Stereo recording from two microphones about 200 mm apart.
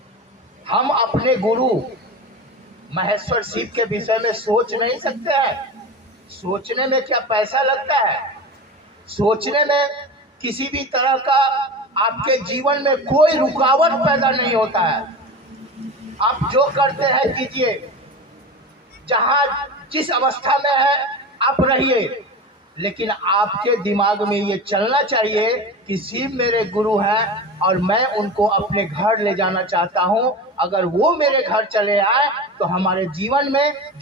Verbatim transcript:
हम अपने गुरु महेश्वर शिव के विषय में सोच नहीं सकते हैं। सोचने में क्या पैसा लगता है? सोचने में किसी भी तरह का आपके जीवन में कोई रुकावट पैदा नहीं होता है। आप जो करते हैं कीजिए, जहां जिस अवस्था में है आप रहिए, लेकिन आपके दिमाग में ये चलना चाहिए कि शिव मेरे गुरु हैं और मैं उनको अपने घर ले जाना चाहता हूं। अगर वो मेरे घर चले आए तो हमारे जीवन में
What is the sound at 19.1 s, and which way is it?
A man's voice, 25° right (ahead or behind).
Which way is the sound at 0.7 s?
25° right (ahead or behind).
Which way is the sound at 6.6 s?
25° right (ahead or behind).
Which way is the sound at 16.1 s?
25° right (ahead or behind).